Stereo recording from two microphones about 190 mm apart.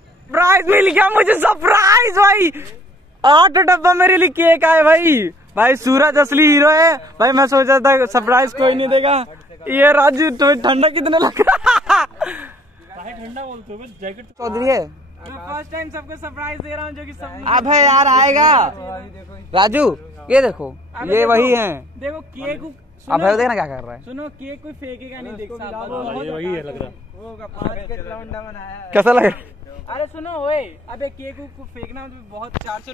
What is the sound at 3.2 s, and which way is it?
A man's voice, 25° right (ahead or behind).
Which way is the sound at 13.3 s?
40° right (ahead or behind).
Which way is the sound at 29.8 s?
35° left (ahead or behind).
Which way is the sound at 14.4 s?
15° right (ahead or behind).